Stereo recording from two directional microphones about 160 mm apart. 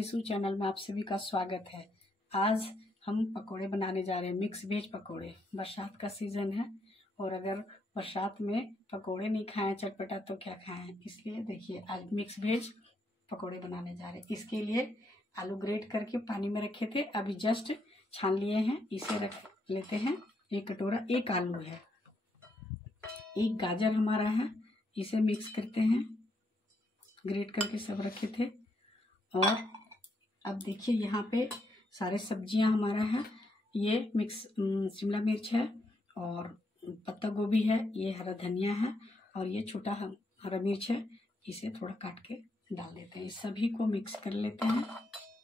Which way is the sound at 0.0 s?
40° left (ahead or behind).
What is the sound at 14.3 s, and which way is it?
Speech, 20° left (ahead or behind).